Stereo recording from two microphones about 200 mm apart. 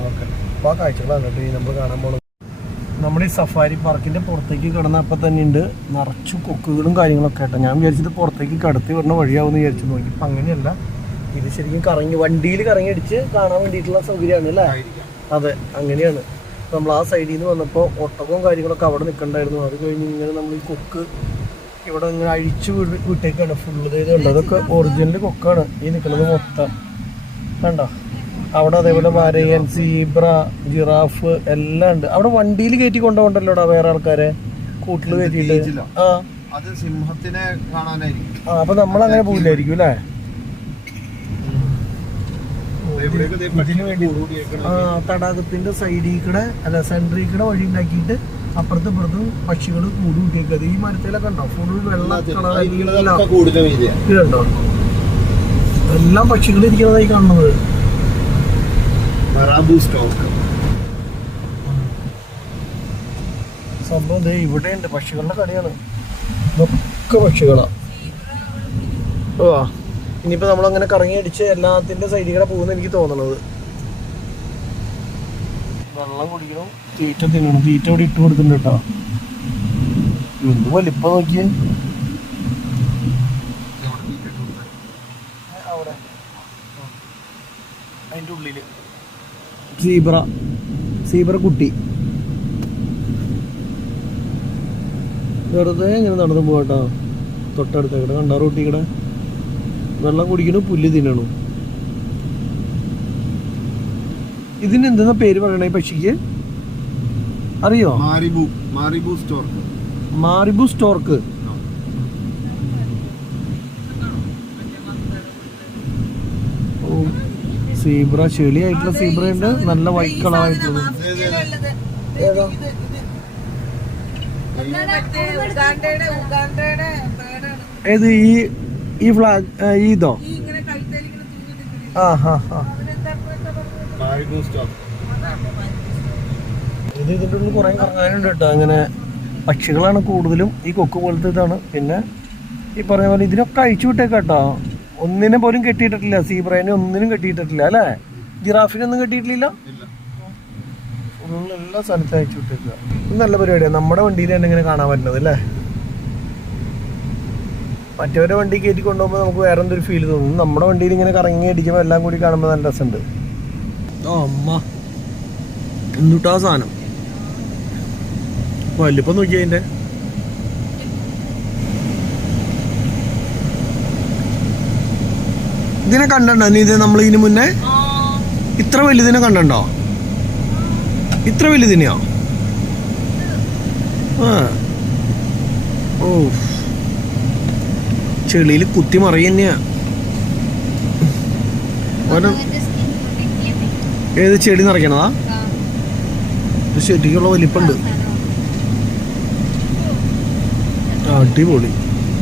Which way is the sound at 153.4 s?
25° right (ahead or behind).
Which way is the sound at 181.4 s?
5° left (ahead or behind).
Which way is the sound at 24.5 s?
20° left (ahead or behind).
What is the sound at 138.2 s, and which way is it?
Speech, 30° left (ahead or behind).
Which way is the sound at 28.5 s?
20° left (ahead or behind).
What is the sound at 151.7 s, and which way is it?
Speech, 20° left (ahead or behind).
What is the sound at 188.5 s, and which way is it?
Speech, 10° left (ahead or behind).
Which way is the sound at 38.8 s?
10° left (ahead or behind).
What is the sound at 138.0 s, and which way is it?
Speech, 40° left (ahead or behind).